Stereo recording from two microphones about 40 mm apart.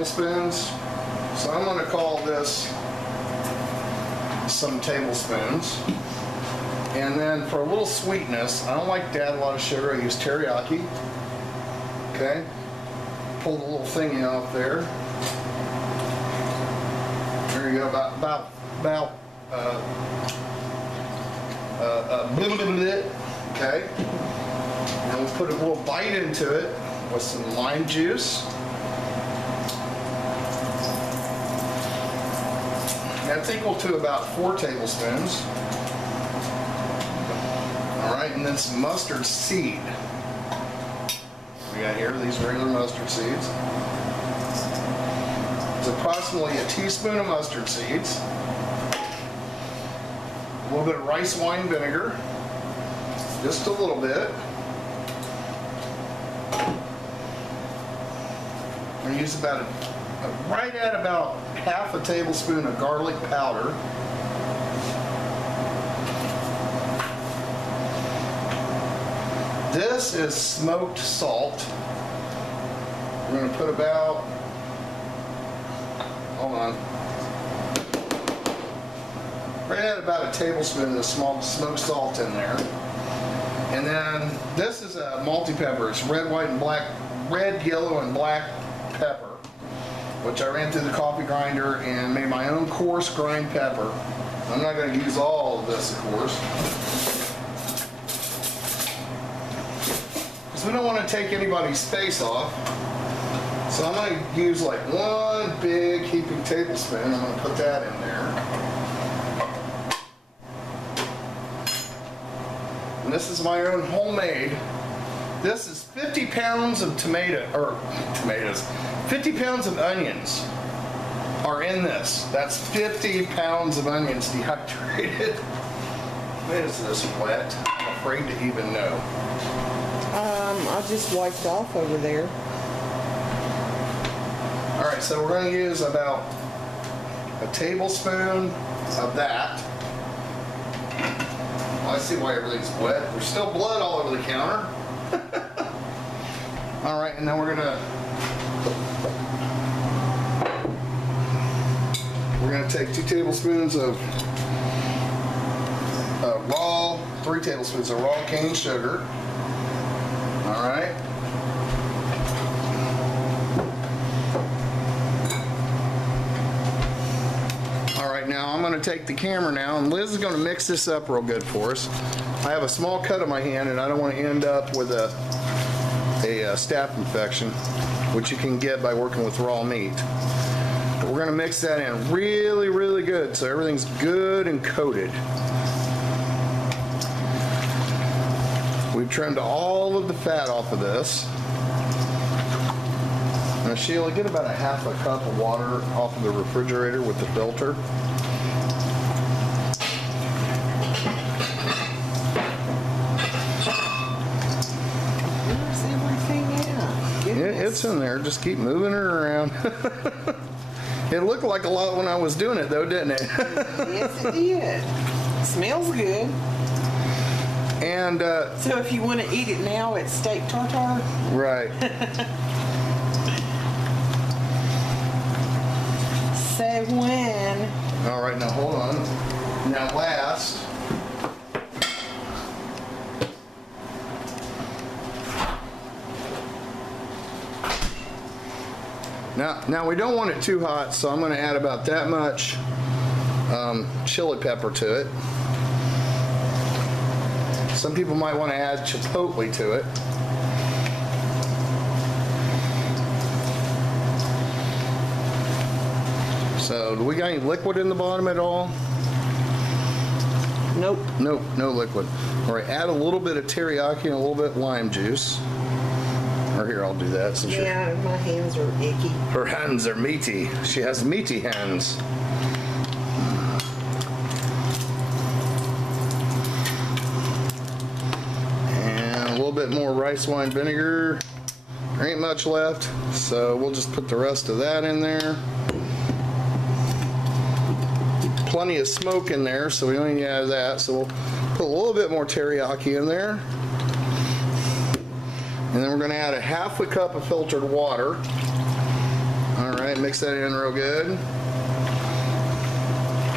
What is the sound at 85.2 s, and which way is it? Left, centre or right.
Speech, centre.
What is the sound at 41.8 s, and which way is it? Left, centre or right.
Speech, centre.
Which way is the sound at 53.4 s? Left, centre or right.
Centre.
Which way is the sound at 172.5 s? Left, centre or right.
Centre.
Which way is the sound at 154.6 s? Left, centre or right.
Centre.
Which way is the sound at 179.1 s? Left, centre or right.
Centre.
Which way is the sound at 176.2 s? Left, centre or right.
Centre.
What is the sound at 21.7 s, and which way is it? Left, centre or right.
Speech, centre.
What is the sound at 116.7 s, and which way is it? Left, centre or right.
Speech, centre.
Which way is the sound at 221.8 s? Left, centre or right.
Centre.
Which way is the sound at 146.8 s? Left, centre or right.
Centre.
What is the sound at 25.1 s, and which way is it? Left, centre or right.
Speech, centre.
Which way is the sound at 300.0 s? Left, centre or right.
Centre.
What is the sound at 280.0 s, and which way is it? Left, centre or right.
Speech, right.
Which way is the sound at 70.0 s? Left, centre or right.
Centre.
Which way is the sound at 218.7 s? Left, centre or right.
Centre.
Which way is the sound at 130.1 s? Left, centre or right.
Centre.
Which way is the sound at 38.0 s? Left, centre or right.
Centre.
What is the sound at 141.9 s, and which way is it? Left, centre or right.
Speech, centre.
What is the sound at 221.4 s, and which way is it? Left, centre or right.
Speech, right.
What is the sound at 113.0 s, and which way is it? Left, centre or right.
A man's voice, centre.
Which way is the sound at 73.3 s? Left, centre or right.
Centre.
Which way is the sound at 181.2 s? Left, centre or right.
Right.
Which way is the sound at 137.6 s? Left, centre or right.
Centre.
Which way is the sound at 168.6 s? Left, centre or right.
Centre.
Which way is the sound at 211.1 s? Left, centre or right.
Right.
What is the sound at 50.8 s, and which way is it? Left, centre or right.
A man's voice, centre.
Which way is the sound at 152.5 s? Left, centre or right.
Centre.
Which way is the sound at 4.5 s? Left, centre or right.
Centre.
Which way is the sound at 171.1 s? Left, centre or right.
Centre.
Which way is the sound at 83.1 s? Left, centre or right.
Centre.